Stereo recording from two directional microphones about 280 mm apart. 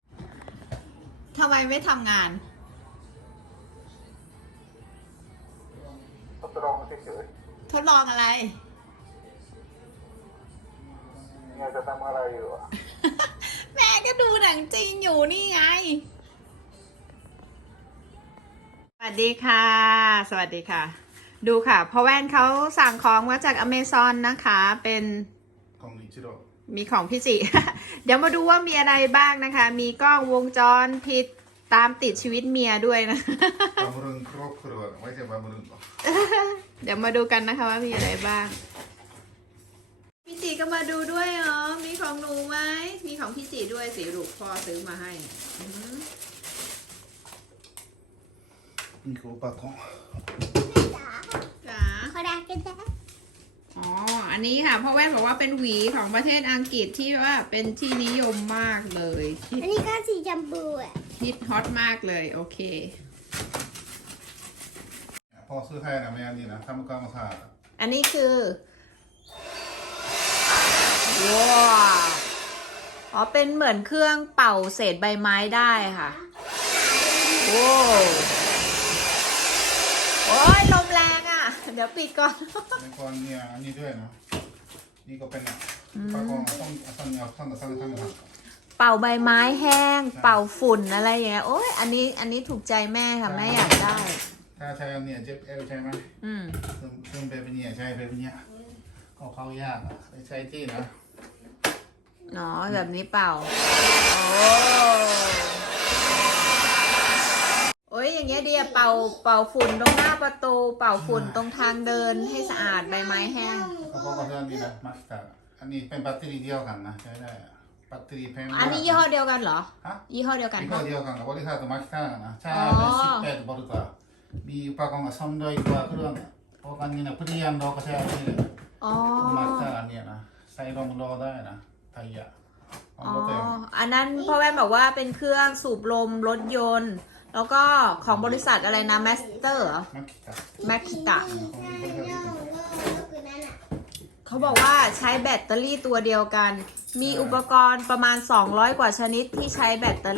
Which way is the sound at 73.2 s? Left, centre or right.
Centre.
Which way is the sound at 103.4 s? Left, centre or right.
Centre.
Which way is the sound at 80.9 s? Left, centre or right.
Centre.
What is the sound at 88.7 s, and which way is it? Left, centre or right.
Speech, centre.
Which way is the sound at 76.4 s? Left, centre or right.
Centre.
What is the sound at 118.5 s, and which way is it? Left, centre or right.
A woman's voice, centre.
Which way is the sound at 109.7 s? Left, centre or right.
Centre.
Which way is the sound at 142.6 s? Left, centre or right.
Centre.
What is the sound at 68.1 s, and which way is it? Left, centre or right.
Speech, centre.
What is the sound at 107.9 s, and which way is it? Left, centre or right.
A woman's voice, centre.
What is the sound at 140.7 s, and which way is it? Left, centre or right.
A woman's voice, centre.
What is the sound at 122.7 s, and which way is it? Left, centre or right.
A woman's voice, centre.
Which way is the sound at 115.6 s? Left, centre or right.
Centre.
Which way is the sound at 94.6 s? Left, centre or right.
Centre.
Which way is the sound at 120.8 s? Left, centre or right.
Centre.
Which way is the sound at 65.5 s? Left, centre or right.
Centre.